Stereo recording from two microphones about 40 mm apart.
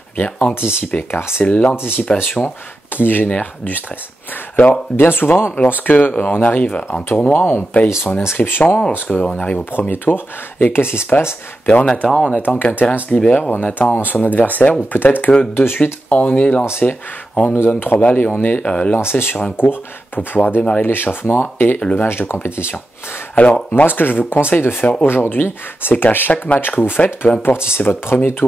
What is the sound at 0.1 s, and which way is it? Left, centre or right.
Speech, left.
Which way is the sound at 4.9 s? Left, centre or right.
Left.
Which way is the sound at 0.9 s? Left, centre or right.
Left.